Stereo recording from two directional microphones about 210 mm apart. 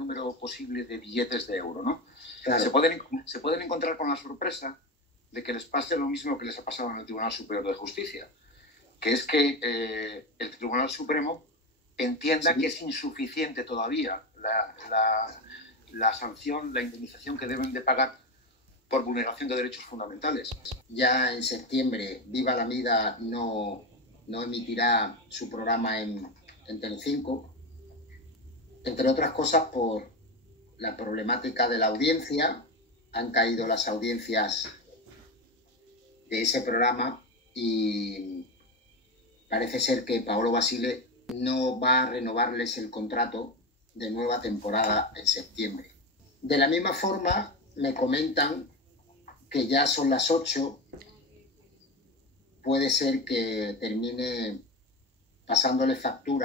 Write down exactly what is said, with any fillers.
número posible de billetes de euro, ¿no? Claro. Se pueden, se pueden encontrar con la sorpresa de que les pase lo mismo que les ha pasado en el Tribunal Superior de Justicia, que es que eh, el Tribunal Supremo entienda sí. que es insuficiente todavía la, la, la sanción, la indemnización que deben de pagar por vulneración de derechos fundamentales. Ya en septiembre, Viva la Vida no, no emitirá su programa en, en Telecinco, entre otras cosas por la problemática de la audiencia. Han caído las audiencias de ese programa y parece ser que Paolo Basile no va a renovarles el contrato de nueva temporada en septiembre. De la misma forma, me comentan que ya son las ocho, puede ser que termine pasándole factura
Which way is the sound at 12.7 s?
55° left (ahead or behind).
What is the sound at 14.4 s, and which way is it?
Speech, 40° left (ahead or behind).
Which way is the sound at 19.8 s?
35° left (ahead or behind).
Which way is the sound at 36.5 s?
35° left (ahead or behind).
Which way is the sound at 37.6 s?
30° left (ahead or behind).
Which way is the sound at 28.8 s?
55° left (ahead or behind).